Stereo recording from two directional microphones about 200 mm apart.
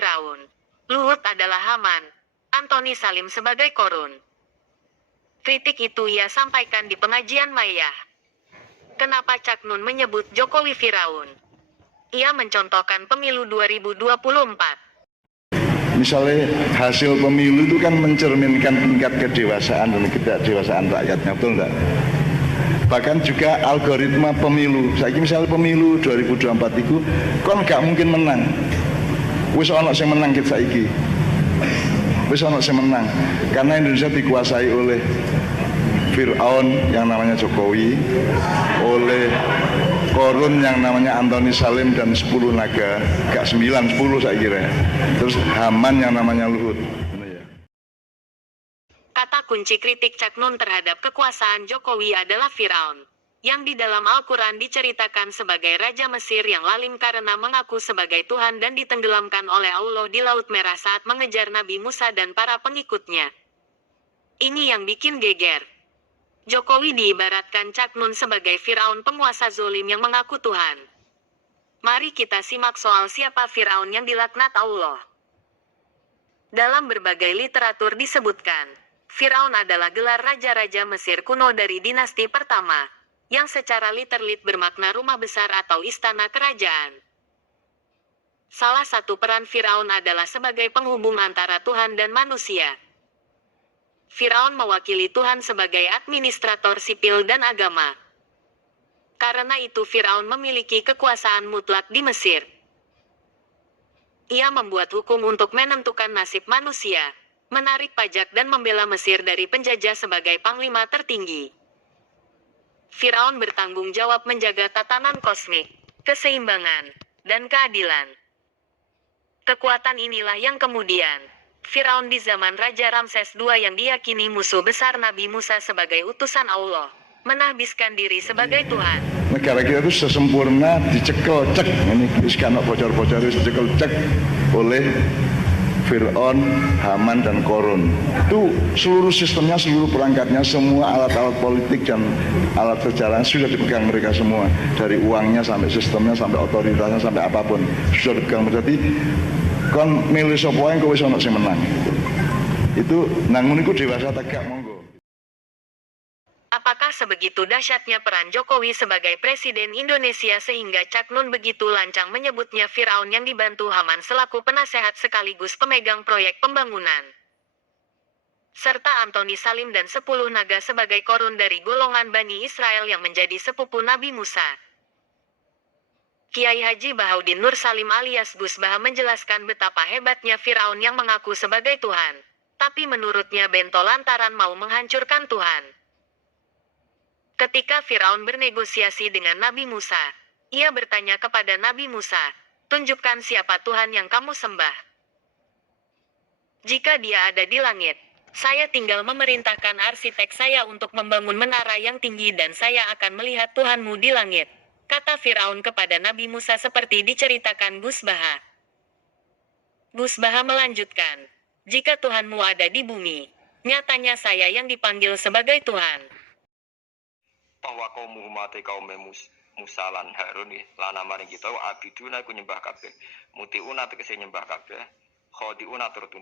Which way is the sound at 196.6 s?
40° right (ahead or behind).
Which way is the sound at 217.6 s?
10° left (ahead or behind).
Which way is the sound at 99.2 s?
40° right (ahead or behind).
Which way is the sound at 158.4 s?
40° right (ahead or behind).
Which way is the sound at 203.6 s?
40° right (ahead or behind).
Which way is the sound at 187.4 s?
40° right (ahead or behind).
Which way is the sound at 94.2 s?
40° right (ahead or behind).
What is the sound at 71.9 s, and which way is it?
A woman's voice, 40° right (ahead or behind).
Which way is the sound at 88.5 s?
40° right (ahead or behind).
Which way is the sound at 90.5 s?
40° right (ahead or behind).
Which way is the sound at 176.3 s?
40° right (ahead or behind).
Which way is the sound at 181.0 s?
40° right (ahead or behind).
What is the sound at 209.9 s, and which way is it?
A woman's voice, 40° right (ahead or behind).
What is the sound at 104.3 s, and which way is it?
A woman's voice, 40° right (ahead or behind).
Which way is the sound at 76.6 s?
40° right (ahead or behind).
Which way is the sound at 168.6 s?
40° right (ahead or behind).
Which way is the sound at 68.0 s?
40° right (ahead or behind).